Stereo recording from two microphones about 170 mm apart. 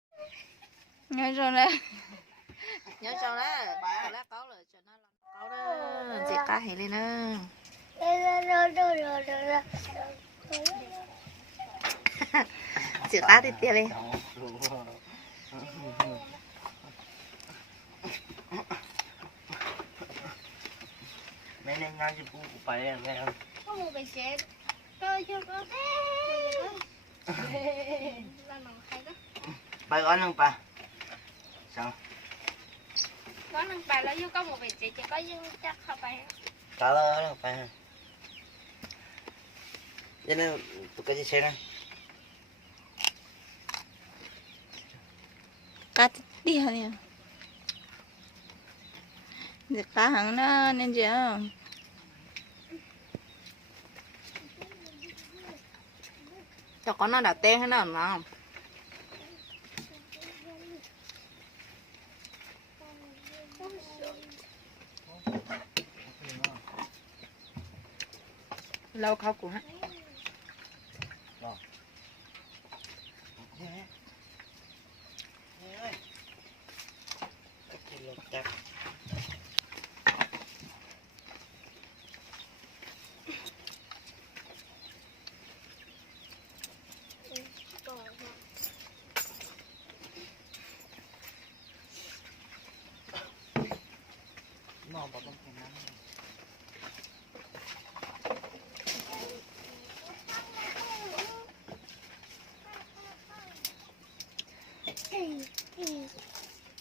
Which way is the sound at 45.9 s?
25° left (ahead or behind).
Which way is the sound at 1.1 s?
25° left (ahead or behind).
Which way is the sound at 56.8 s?
20° left (ahead or behind).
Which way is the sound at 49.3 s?
25° left (ahead or behind).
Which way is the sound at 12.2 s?
20° left (ahead or behind).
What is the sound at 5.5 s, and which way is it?
Speech, 20° left (ahead or behind).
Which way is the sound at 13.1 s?
20° left (ahead or behind).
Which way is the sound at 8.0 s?
Centre (ahead or behind).